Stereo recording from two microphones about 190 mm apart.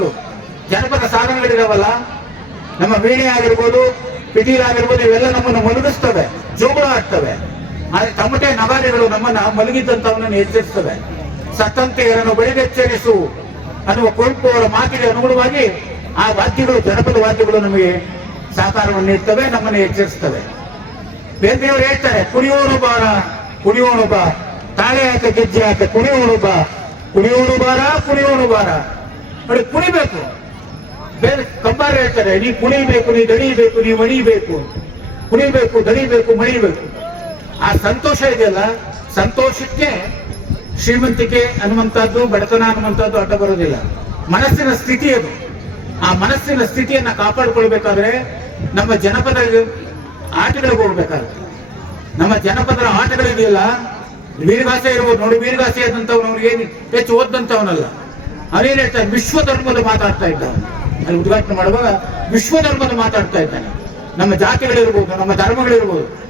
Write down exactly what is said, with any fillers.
ಜನಪದ ಸಾಧನಗಳಿದಾವಲ್ಲ, ನಮ್ಮ ವೀಣೆ ಆಗಿರ್ಬೋದು, ಪಿಟೀಲ್ ಆಗಿರ್ಬೋದು, ಇವೆಲ್ಲ ನಮ್ಮನ್ನು ಮಲಗಿಸ್ತವೆ, ಜೋಗುಳ ಆಗ್ತವೆ. ಆದ್ರೆ ತಮಟೆ ನಗಾರಿಗಳು ನಮ್ಮನ್ನ ಮಲಗಿದ್ದಂತವನನ್ನು ಎಚ್ಚರಿಸ್ತವೆ. ಸತ್ತಂತೆಯರನ್ನು ಬೆಳೆದೆಚ್ಚರಿಸು ಅನ್ನುವ ಕುವೆಂಪು ಅವರ ಮಾತಿಗೆ ಅನುಗುಣವಾಗಿ ಆ ವಾದ್ಯಗಳು, ಜನಪದ ವಾದ್ಯಗಳು ನಮಗೆ ಸಹಕಾರವನ್ನು ನೀಡ್ತವೆ, ನಮ್ಮನ್ನು ಎಚ್ಚರಿಸ್ತವೆ. ಬೇರೆಯವರು ಹೇಳ್ತಾರೆ, ಕುಡಿಯೋನು ಬಾರ ಕುಡಿಯೋನು ಬಾ, ತಾಳೆ ಹಾಕ ಗೆಜ್ಜೆ ಹಾಕ ಕುಡಿಯೋನು ಬಾ, ಕುಡಿಯೋನು ಬಾರ ಕುಡಿಯೋನು ಬಾರ. ನೋಡಿ, ಕುಣಿಬೇಕು. ಬೇರೆ ಕಂಬಾರ ಹೇಳ್ತಾರೆ, ನೀ ಕುಣಿಬೇಕು, ನೀ ದಣಿಬೇಕು, ನೀ ಮಣಿಬೇಕು, ಕುಣಿಬೇಕು, ದಣಿಬೇಕು, ಮಣಿಬೇಕು. ಆ ಸಂತೋಷ ಇದೆಯಲ್ಲ, ಸಂತೋಷಕ್ಕೆ ಶ್ರೀಮಂತಿಕೆ ಅನ್ನುವಂಥದ್ದು, ಬಡತನ ಅನ್ನುವಂಥದ್ದು ಅಡ್ಡ ಬರೋದಿಲ್ಲ. ಮನಸ್ಸಿನ ಸ್ಥಿತಿ ಅದು. ಆ ಮನಸ್ಸಿನ ಸ್ಥಿತಿಯನ್ನ ಕಾಪಾಡಿಕೊಳ್ಬೇಕಾದ್ರೆ ನಮ್ಮ ಜನಪದ ಆಟಗಳಿಗೆ ಹೋಗ್ಬೇಕಾಗುತ್ತೆ. ನಮ್ಮ ಜನಪದರ ಆಟಗಳಿದೆಯಲ್ಲ, ವೀರಗಾಸೆ ಇರ್ಬೋದು ನೋಡಿ, ವೀರಗಾಸೆ ಆದಂಥವ್ನು ಅವ್ನಿಗೆ ಏನು ಹೆಚ್ಚು ಓದಂಥವನಲ್ಲ. ಅವನೇನ್ ಹೇಳ್ತಾನೆ, ವಿಶ್ವಧರ್ಮದ ಮಾತಾಡ್ತಾ ಇದ್ದಾನೆ. ಅಲ್ಲಿ ಉದ್ಘಾಟನೆ ಮಾಡುವಾಗ ವಿಶ್ವಧರ್ಮದ ಮಾತಾಡ್ತಾ ಇದ್ದಾನೆ. ನಮ್ಮ ಜಾತಿಗಳಿರ್ಬೋದು, ನಮ್ಮ ಧರ್ಮಗಳಿರ್ಬೋದು,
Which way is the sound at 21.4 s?
15° left (ahead or behind).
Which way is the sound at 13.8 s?
15° left (ahead or behind).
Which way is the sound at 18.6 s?
10° left (ahead or behind).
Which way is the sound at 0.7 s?
10° left (ahead or behind).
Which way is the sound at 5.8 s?
15° left (ahead or behind).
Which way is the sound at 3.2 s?
15° left (ahead or behind).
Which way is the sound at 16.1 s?
15° left (ahead or behind).